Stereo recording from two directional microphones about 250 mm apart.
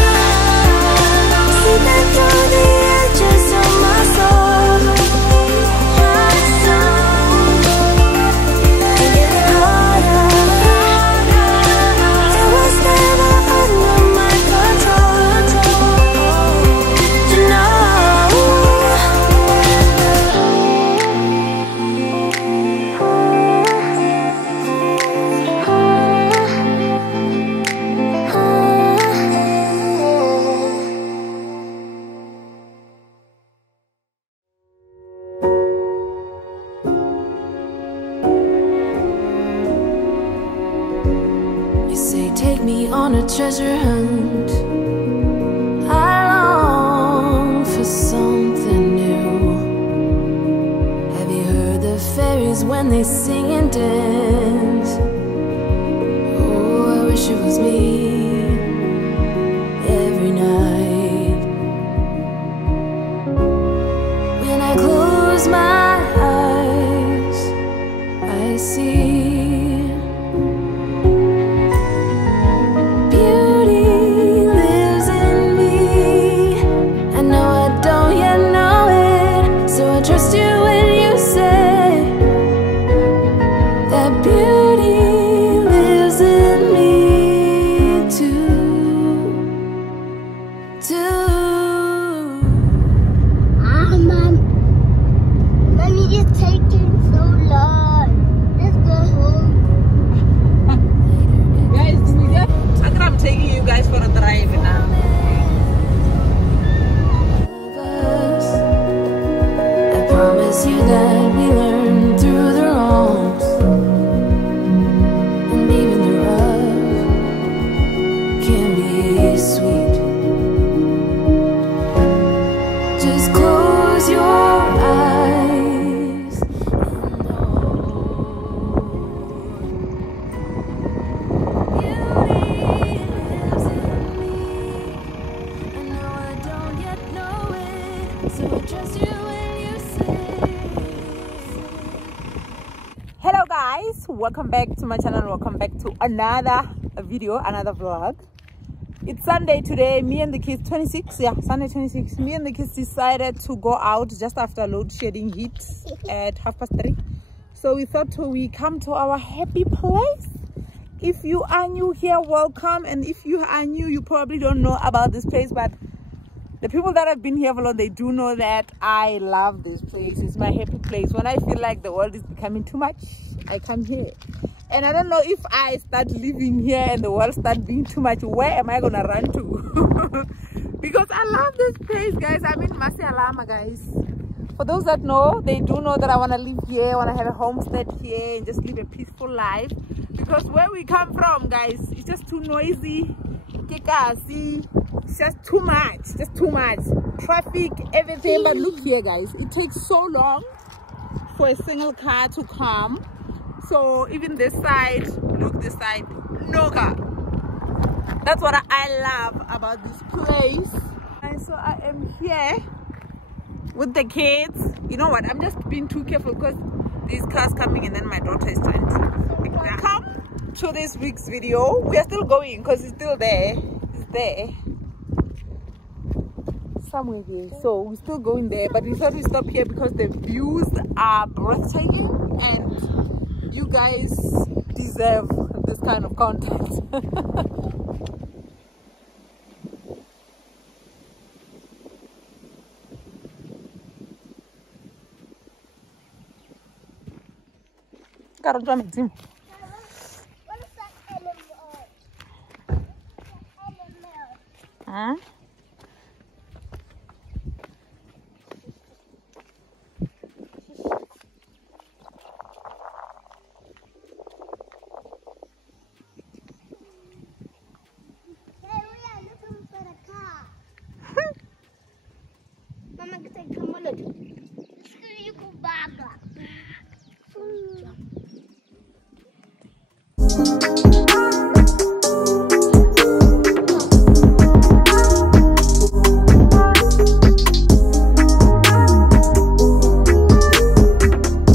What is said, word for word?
Take me on a treasure hunt. I long for something new. Have you heard the fairies when they sing and dance? Oh, I wish it was me every night. When I close my eyes, I see you that we learn through the wrongs and even the rough can be sweet. Just close your eyes and know beauty lives in me. I know I don't yet know it, so I trust you. Hello guys, welcome back to my channel. Welcome back to another video, another vlog. It's Sunday today. Me and the kids, twenty-six, yeah, Sunday twenty-six. Me and the kids decided to go out just after load shedding hit at half past three. So we thought we come to our happy place. If you are new here, welcome. And if you are new, you probably don't know about this place, but the people that have been here for long, they do know that I love this place. It's my happy place. When I feel like the world is becoming too much, I come here. And I don't know if I start living here and the world start being too much, where am I gonna run to? Because I love this place, guys. I'm in Masialama, guys. For those that know, they do know that I want to live here, I want to have a homestead here and just live a peaceful life. Because where we come from, guys, it's just too noisy. It's just too much, just too much traffic, everything. But look here, guys, it takes so long for a single car to come. So even this side, look this side, no car. That's what I love about this place. And so I am here with the kids. You know what, I'm just being too careful because these cars coming and then my daughter is trying to pick them. Come to this week's video. We are still going because it's still there. It's there somewhere here, so we're still going there, but we thought we stop here because the views are breathtaking and you guys deserve this kind of content. Huh?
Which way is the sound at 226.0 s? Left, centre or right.
Centre.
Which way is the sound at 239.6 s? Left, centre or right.
Centre.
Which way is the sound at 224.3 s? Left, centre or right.
Centre.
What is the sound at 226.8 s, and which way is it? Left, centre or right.
Speech, centre.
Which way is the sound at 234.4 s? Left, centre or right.
Right.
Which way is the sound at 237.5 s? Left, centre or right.
Centre.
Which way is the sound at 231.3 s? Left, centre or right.
Centre.